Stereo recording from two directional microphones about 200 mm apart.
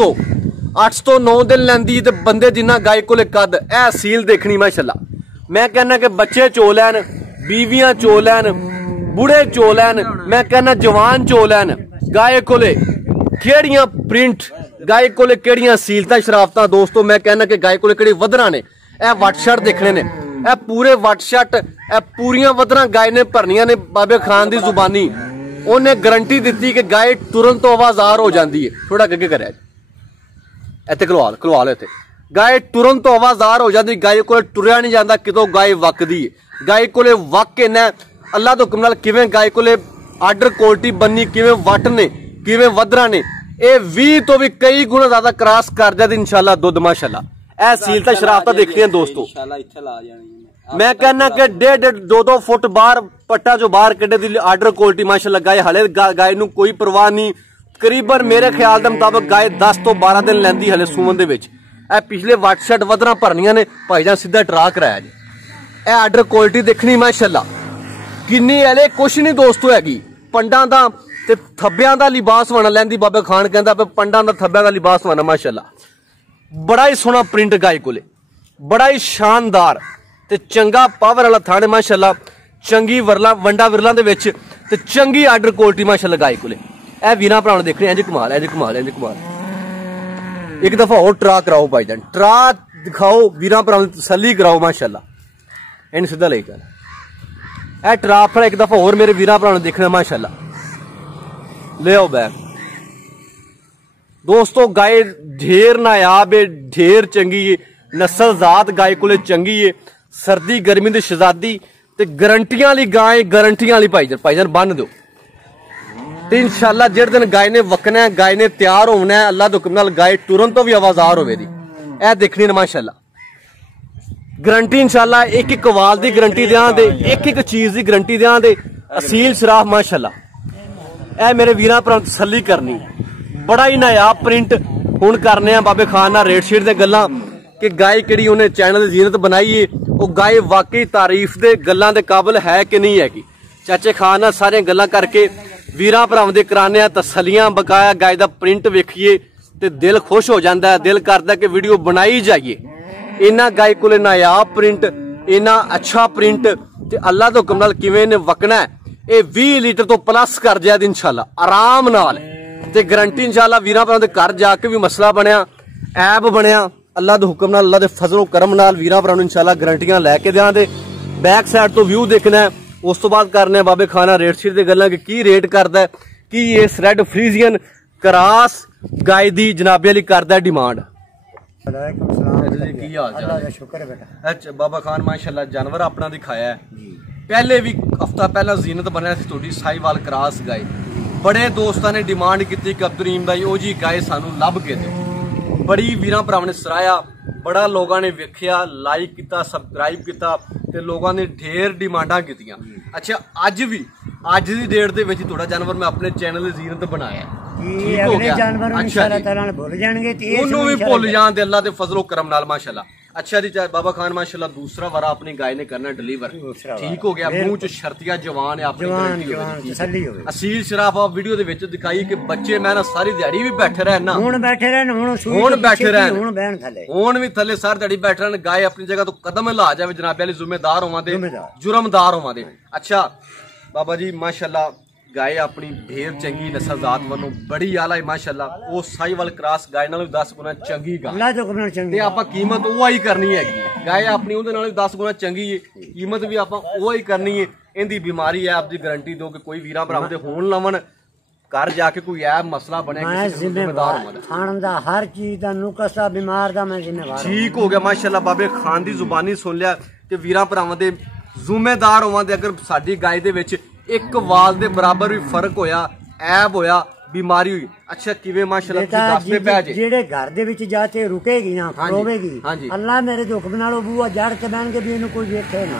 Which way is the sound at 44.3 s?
20° left (ahead or behind).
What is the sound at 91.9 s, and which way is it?
Speech, 15° right (ahead or behind).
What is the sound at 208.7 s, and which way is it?
A man's voice, centre (ahead or behind).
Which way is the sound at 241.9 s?
Centre (ahead or behind).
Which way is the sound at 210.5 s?
Centre (ahead or behind).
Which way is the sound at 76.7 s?
5° right (ahead or behind).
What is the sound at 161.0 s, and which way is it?
A man's voice, 10° left (ahead or behind).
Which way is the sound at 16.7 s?
15° left (ahead or behind).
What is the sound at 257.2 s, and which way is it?
A man's voice, centre (ahead or behind).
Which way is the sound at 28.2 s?
20° left (ahead or behind).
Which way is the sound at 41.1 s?
20° left (ahead or behind).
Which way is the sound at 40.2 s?
5° left (ahead or behind).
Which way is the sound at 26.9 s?
Centre (ahead or behind).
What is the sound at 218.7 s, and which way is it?
A man's voice, 10° left (ahead or behind).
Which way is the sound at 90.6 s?
15° right (ahead or behind).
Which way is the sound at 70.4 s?
10° left (ahead or behind).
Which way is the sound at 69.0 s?
20° left (ahead or behind).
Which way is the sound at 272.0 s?
15° left (ahead or behind).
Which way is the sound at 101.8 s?
10° right (ahead or behind).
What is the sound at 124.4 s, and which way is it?
A man's voice, 5° left (ahead or behind).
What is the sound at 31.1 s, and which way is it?
Speech, 15° left (ahead or behind).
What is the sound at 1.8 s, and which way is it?
A man's voice, 20° left (ahead or behind).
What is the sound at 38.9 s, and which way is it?
Speech, 15° left (ahead or behind).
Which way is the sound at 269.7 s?
15° left (ahead or behind).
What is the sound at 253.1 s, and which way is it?
Speech, 15° left (ahead or behind).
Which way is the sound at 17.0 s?
5° left (ahead or behind).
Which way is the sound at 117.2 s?
15° left (ahead or behind).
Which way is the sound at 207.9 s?
5° left (ahead or behind).